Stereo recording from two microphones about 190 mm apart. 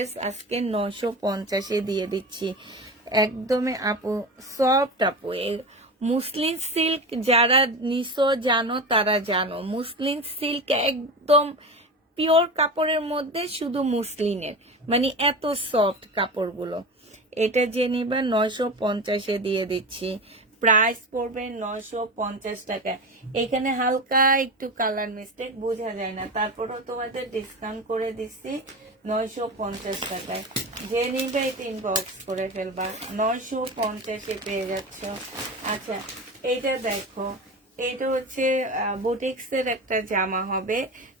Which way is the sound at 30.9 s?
35° right (ahead or behind).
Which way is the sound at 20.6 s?
45° right (ahead or behind).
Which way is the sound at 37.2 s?
40° right (ahead or behind).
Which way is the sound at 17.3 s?
35° right (ahead or behind).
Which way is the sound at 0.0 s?
35° right (ahead or behind).